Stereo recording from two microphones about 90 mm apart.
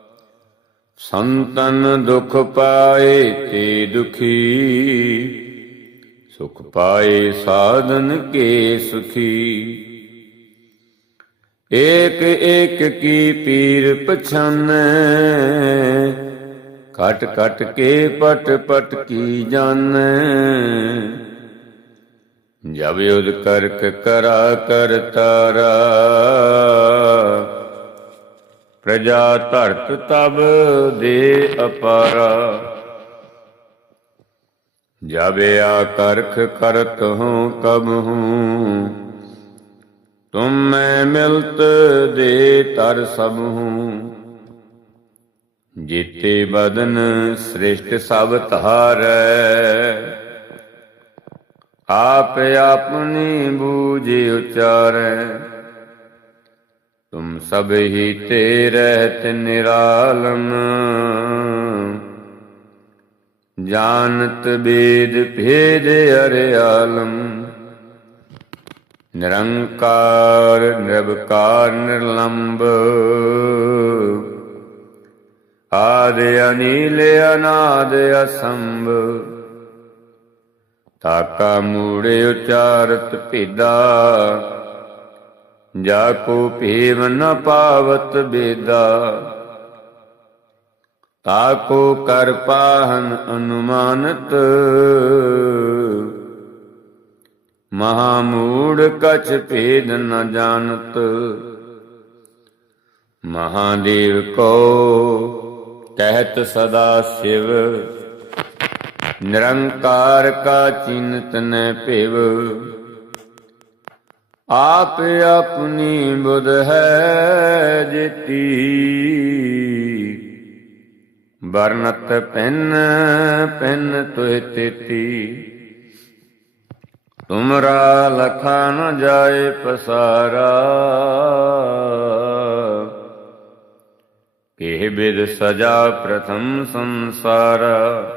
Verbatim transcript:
ਸੰਤਨ ਦੁਖ ਪਾਏ ਤੇ ਦੁਖੀ, ਸੁਖ ਪਾਏ ਸਾਧਨ ਕੇ ਸੁਖੀ। ਏਕ ਏਕ ਕੀ ਪੀਰ ਪਛਾਨੈ, ਕਟ ਕਟ ਕੇ ਪਟ ਪਟ ਕੀ ਜਾਣੈ। ਜਬ ਯੁਧ ਕਰਕ ਕਰਾ ਕਰ ਤਾਰਾ, ਪ੍ਰਜਾ ਧਰਤ ਤਬ ਦੇ ਅਪਾਰਾ। ਜਬ ਆ ਕਰਖ ਕਰਤ ਹੂੰ ਕਬ ਹੂੰ, ਤੁਮ ਮੈਂ ਮਿਲਤ ਦੇ ਤਰ ਸਭ ਹੂੰ। ਜੀਤੇ ਬਦਨ ਸ੍ਰਿਸ਼ਟ ਸਭ ਧਾਰੈ, ਆਪ ਆਪਣੀ ਬੂਝ ਉਚਾਰੈ। ਤੁਮ ਸਭ ਹੀ ਤੇ ਰਹਿਤ ਨਿਰਾਲਮ, ਜਾਨਤ ਬੇਦ ਭੇਦ ਅਰਿ ਆਲਮ। ਨਿਰੰਕਾਰ ਨਿਰਵਕਾਰ ਨਿਰਲੰਭ, ਆਦਿ ਅਨੀਲ ਅਨਾਦ ਅਸੰਭ। ਤਾਕਾ ਮੂੜੇ ਉਚਾਰਤ ਭੇਦਾ, ਜਾ ਕੋ ਭੇਵ ਨ ਪਾਵਤ ਬੇਦਾ। ਤਾਕੋ ਕਰ ਪਾਹਨ ਅਨੁਮਾਨਤ, ਮਹਾਮੂੜ ਕਛ ਭੇਦ ਨ ਜਾਣਤ। ਮਹਾਦੇਵ ਕੋ ਕਹਿਤ ਸਦਾ ਸ਼ਿਵ, ਨਿਰੰਕਾਰ ਕਾ ਚਿੰਤ ਨ ਭਿਵ। ਆਪ ਆਪਣੀ ਬੁਧ ਹੈ ਜੇਤੀ, ਬਰਨਤ ਪੈਨ ਪੈਨ ਤੁਹਿ ਤੇਤੀ। ਤੁਮਰਾ ਲਖਾ ਨ ਜਾਏ ਪਸਾਰਾ, ਕਿਹ ਬਿਦ ਸਜਾ ਪ੍ਰਥਮ ਸੰਸਾਰਾ।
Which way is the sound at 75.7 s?
30° right (ahead or behind).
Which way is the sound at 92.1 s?
45° right (ahead or behind).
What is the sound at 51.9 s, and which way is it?
Mantra, 40° right (ahead or behind).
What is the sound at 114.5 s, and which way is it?
Mantra, 50° right (ahead or behind).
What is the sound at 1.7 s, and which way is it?
Mantra, 55° right (ahead or behind).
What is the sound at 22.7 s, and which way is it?
Mantra, 55° right (ahead or behind).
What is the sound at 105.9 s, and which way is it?
Mantra, 65° right (ahead or behind).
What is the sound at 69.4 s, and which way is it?
Mantra, 30° right (ahead or behind).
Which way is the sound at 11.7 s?
55° right (ahead or behind).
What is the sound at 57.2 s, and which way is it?
Mantra, 30° right (ahead or behind).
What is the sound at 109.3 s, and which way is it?
Mantra, 40° right (ahead or behind).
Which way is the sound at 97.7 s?
35° right (ahead or behind).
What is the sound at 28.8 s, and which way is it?
A man's voice, 35° right (ahead or behind).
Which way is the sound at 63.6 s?
35° right (ahead or behind).